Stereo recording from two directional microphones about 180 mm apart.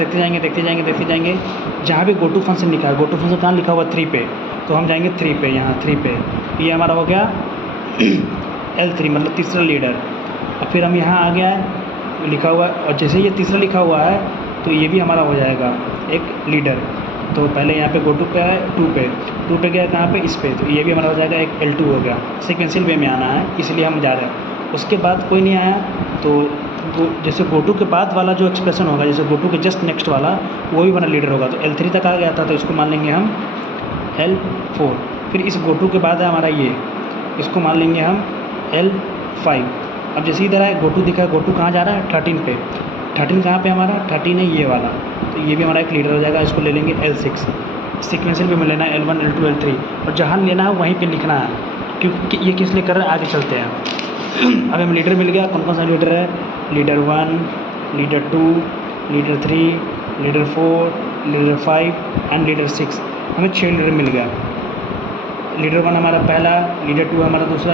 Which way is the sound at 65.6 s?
55° right (ahead or behind).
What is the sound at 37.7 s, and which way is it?
Speech, 45° right (ahead or behind).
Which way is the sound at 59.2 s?
40° right (ahead or behind).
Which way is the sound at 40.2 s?
45° right (ahead or behind).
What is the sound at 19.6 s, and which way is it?
A woman's voice, 45° right (ahead or behind).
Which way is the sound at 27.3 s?
40° right (ahead or behind).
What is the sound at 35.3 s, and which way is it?
Speech, 45° right (ahead or behind).